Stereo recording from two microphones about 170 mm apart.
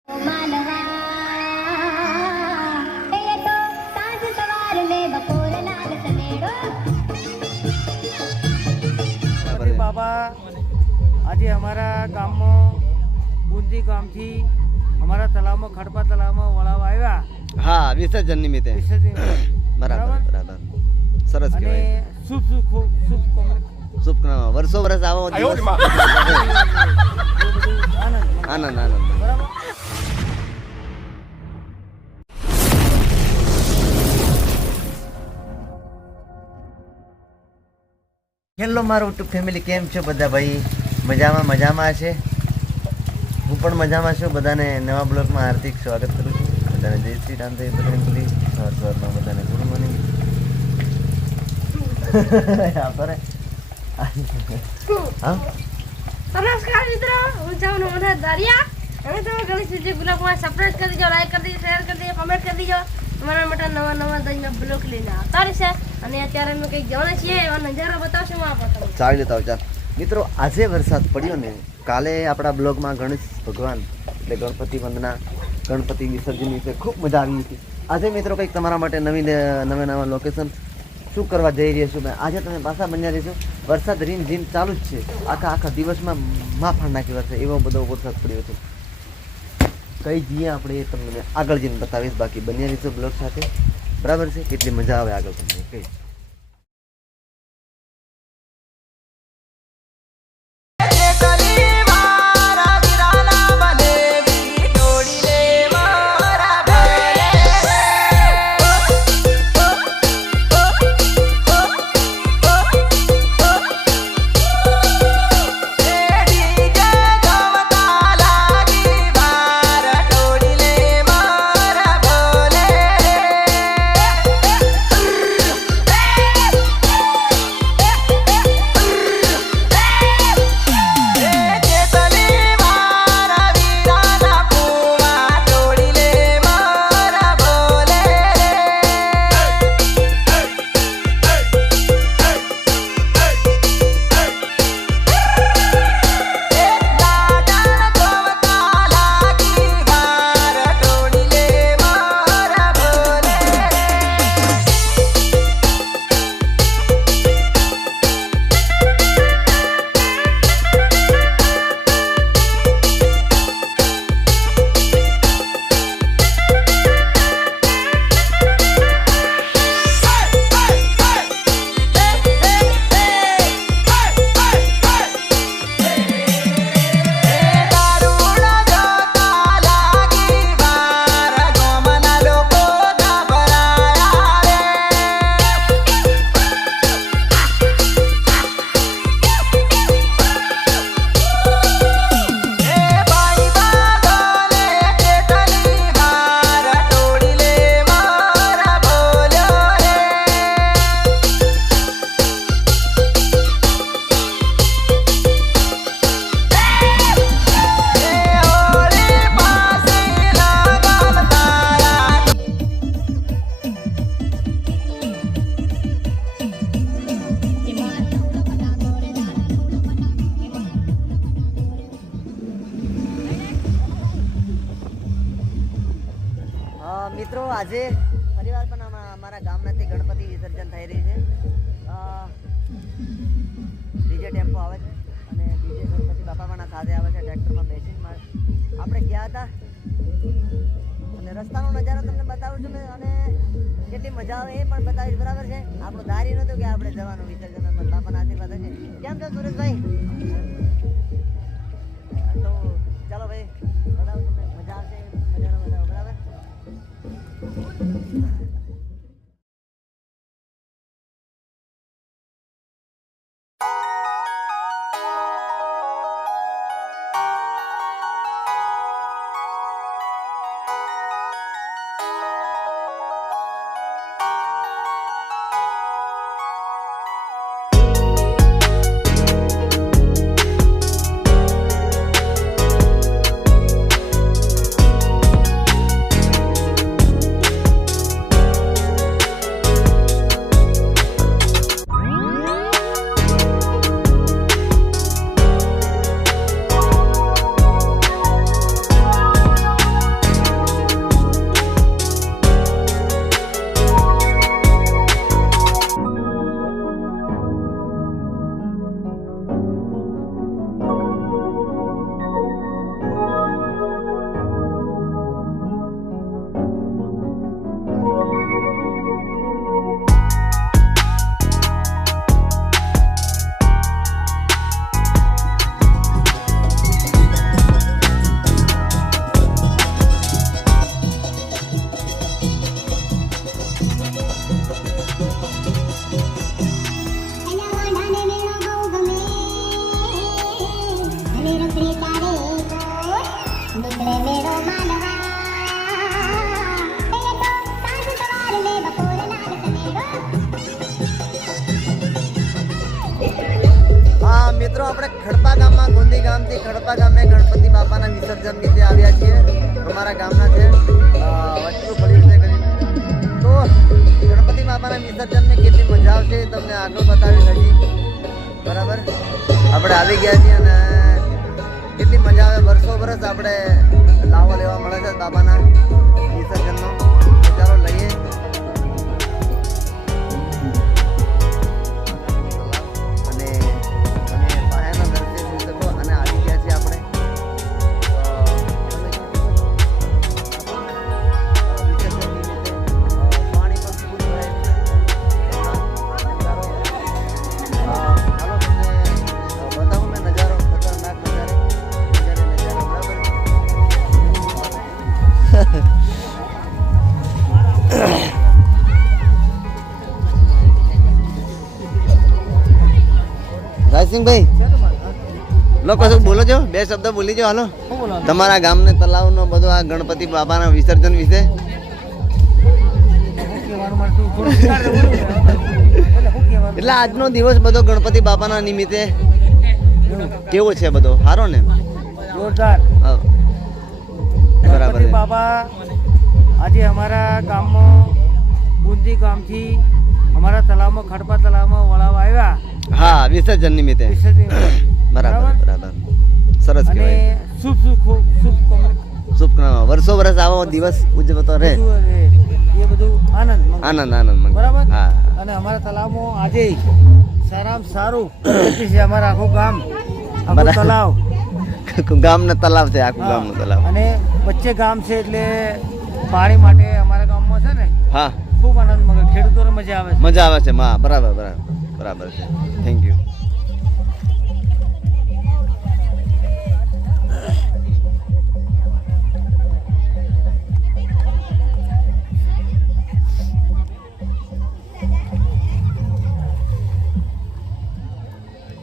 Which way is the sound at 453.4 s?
15° right (ahead or behind).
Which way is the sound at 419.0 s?
15° left (ahead or behind).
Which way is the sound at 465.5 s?
10° right (ahead or behind).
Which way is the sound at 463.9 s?
20° right (ahead or behind).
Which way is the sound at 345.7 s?
Centre (ahead or behind).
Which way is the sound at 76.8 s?
Centre (ahead or behind).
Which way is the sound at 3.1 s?
5° right (ahead or behind).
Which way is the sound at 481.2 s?
35° right (ahead or behind).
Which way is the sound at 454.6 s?
20° right (ahead or behind).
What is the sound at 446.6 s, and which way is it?
Speech, centre (ahead or behind).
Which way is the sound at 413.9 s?
25° right (ahead or behind).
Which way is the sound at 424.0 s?
5° right (ahead or behind).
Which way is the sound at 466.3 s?
5° right (ahead or behind).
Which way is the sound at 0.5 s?
5° right (ahead or behind).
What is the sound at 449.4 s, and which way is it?
Speech, 5° left (ahead or behind).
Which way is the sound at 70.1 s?
5° right (ahead or behind).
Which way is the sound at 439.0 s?
10° right (ahead or behind).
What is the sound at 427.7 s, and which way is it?
A man's voice, centre (ahead or behind).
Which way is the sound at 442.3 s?
10° right (ahead or behind).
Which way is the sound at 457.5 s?
35° right (ahead or behind).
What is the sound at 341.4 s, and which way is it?
Music, 40° right (ahead or behind).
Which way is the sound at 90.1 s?
5° right (ahead or behind).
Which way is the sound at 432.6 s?
10° right (ahead or behind).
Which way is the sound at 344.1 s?
Centre (ahead or behind).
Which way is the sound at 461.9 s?
Centre (ahead or behind).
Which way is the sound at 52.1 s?
5° left (ahead or behind).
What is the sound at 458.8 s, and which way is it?
Speech, 10° right (ahead or behind).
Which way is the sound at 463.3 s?
Centre (ahead or behind).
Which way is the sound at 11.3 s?
10° right (ahead or behind).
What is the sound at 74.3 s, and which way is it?
Speech, centre (ahead or behind).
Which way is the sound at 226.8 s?
Centre (ahead or behind).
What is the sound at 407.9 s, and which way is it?
Music, 10° right (ahead or behind).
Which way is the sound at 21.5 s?
10° right (ahead or behind).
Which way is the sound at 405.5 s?
Centre (ahead or behind).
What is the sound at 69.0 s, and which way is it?
Speech, centre (ahead or behind).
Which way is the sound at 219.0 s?
25° left (ahead or behind).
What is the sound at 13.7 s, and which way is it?
Speech, 10° right (ahead or behind).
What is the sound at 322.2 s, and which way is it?
Music, centre (ahead or behind).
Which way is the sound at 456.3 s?
45° right (ahead or behind).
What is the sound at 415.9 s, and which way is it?
A man's voice, 10° right (ahead or behind).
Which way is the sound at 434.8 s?
Centre (ahead or behind).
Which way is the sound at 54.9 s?
10° left (ahead or behind).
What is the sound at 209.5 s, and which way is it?
Music, centre (ahead or behind).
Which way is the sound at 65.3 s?
10° left (ahead or behind).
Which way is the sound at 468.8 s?
5° right (ahead or behind).